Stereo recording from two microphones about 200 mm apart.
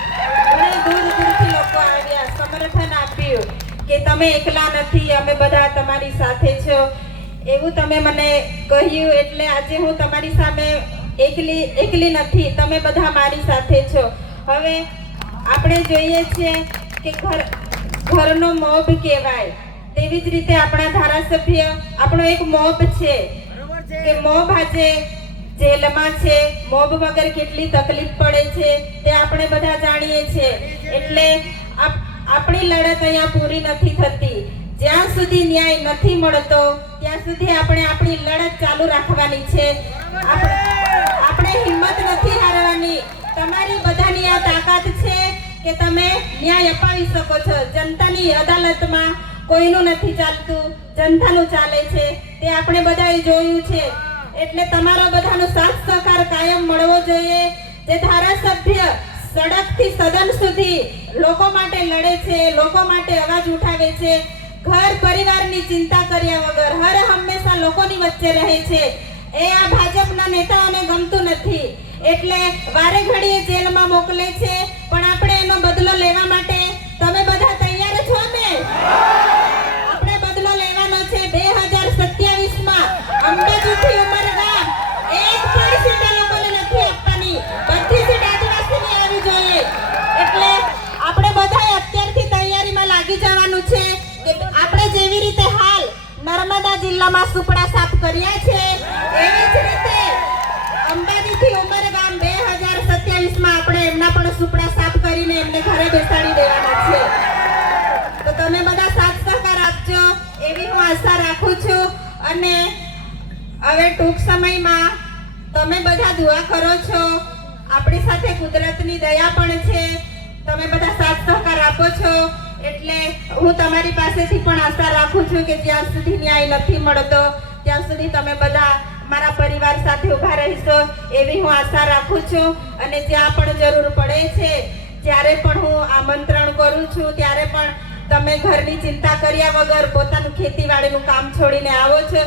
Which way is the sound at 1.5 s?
50° left (ahead or behind).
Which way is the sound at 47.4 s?
45° left (ahead or behind).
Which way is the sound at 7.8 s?
45° left (ahead or behind).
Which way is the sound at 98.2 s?
40° left (ahead or behind).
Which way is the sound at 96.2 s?
10° right (ahead or behind).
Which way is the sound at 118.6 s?
45° left (ahead or behind).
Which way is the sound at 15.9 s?
45° left (ahead or behind).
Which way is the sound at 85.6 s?
50° left (ahead or behind).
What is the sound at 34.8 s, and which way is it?
A woman's voice, 45° left (ahead or behind).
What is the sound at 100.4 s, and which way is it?
Run, 50° left (ahead or behind).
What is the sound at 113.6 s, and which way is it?
A woman's voice, 40° left (ahead or behind).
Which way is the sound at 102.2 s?
40° left (ahead or behind).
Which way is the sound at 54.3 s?
45° left (ahead or behind).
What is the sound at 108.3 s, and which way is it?
Music, 45° left (ahead or behind).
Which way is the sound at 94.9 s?
35° right (ahead or behind).